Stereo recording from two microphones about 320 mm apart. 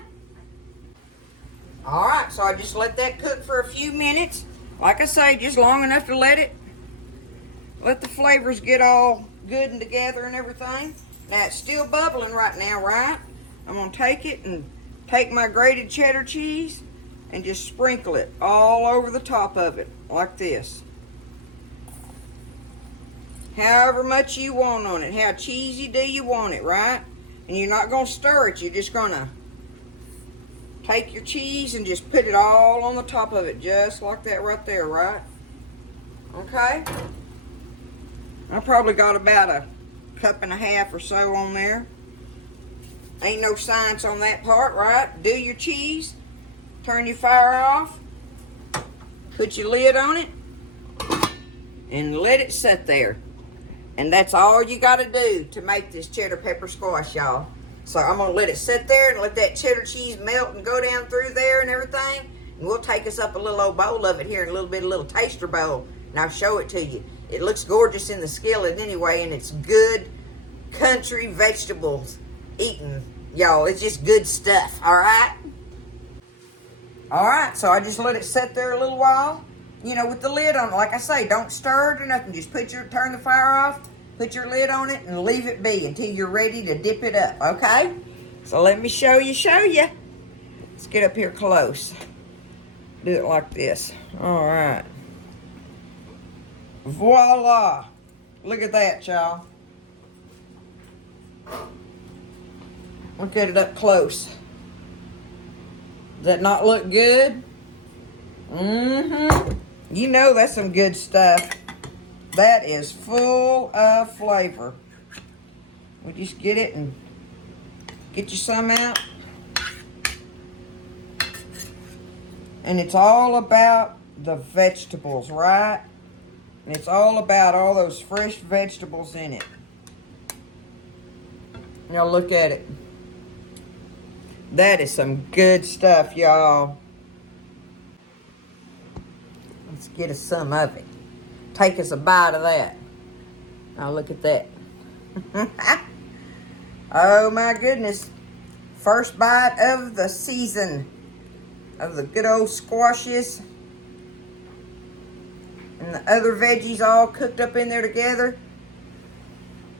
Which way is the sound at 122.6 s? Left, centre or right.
Centre.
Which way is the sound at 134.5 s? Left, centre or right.
Left.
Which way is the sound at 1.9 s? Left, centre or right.
Centre.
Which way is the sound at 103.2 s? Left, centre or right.
Centre.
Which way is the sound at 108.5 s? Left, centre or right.
Centre.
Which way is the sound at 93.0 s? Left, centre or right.
Left.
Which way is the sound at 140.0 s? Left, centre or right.
Centre.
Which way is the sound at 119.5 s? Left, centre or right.
Centre.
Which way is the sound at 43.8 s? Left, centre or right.
Centre.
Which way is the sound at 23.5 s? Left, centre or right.
Centre.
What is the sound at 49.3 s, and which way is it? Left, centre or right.
Speech, centre.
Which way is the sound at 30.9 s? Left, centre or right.
Centre.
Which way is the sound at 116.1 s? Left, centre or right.
Centre.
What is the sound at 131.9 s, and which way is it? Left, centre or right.
Speech, centre.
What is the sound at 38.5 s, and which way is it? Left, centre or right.
Speech, left.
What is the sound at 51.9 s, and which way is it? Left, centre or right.
Speech, centre.